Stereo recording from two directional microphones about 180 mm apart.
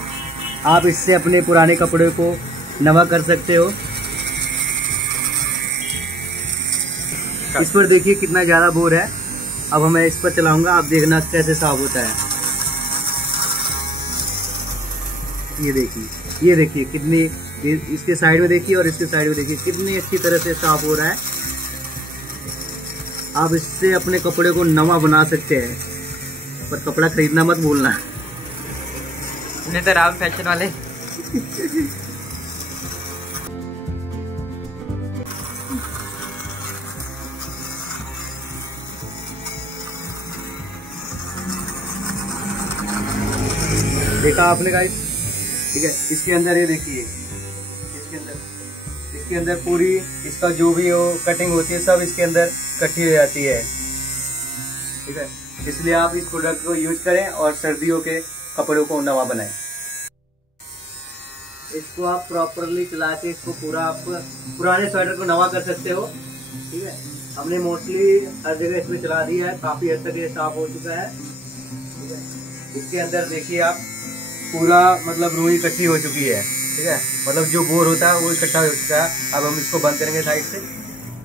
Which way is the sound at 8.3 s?
15° right (ahead or behind).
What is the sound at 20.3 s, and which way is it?
Speech, 15° right (ahead or behind).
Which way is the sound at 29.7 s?
5° right (ahead or behind).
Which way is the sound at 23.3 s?
15° right (ahead or behind).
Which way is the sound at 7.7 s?
25° right (ahead or behind).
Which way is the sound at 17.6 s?
20° right (ahead or behind).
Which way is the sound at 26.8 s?
10° right (ahead or behind).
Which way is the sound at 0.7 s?
15° right (ahead or behind).